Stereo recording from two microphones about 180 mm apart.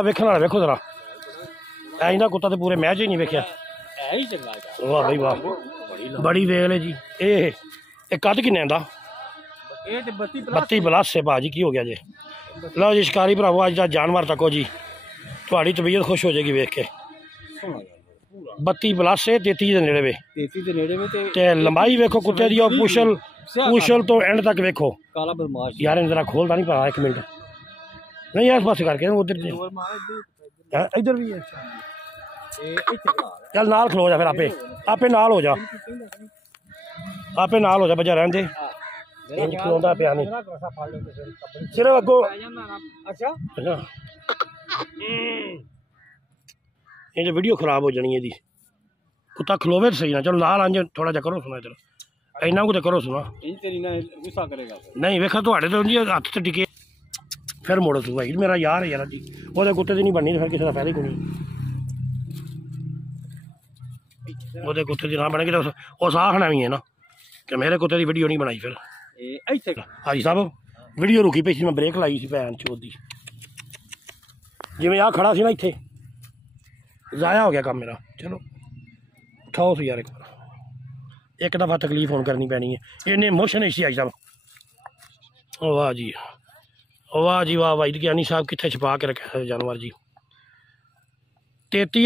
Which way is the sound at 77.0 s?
15° right (ahead or behind).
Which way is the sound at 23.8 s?
Centre (ahead or behind).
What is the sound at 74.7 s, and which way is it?
A man's voice, 15° right (ahead or behind).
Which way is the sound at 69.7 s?
5° right (ahead or behind).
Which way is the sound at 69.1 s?
25° left (ahead or behind).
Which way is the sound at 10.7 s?
5° left (ahead or behind).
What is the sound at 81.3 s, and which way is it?
A man's voice, 25° right (ahead or behind).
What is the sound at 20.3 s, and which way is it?
Speech, 40° left (ahead or behind).